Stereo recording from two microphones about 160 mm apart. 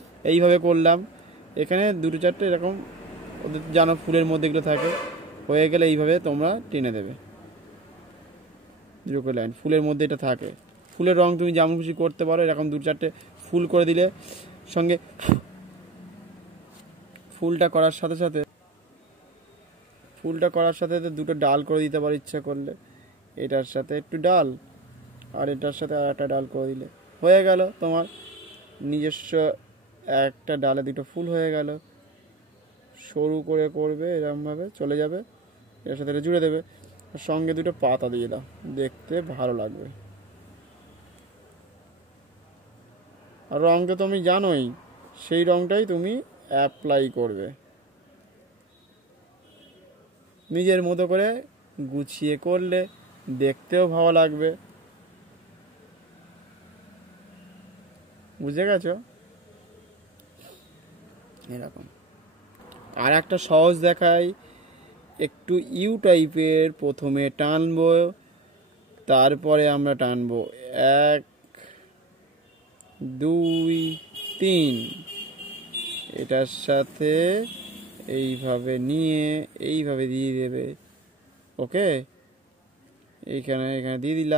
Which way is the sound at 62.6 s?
50° right (ahead or behind).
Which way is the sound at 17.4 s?
45° right (ahead or behind).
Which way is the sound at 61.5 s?
65° right (ahead or behind).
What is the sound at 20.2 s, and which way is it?
Speech, 55° right (ahead or behind).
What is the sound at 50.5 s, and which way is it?
Speech, 55° right (ahead or behind).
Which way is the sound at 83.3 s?
45° right (ahead or behind).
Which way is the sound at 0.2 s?
45° right (ahead or behind).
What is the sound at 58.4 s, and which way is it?
Speech, 60° right (ahead or behind).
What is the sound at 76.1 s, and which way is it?
Speech, 50° right (ahead or behind).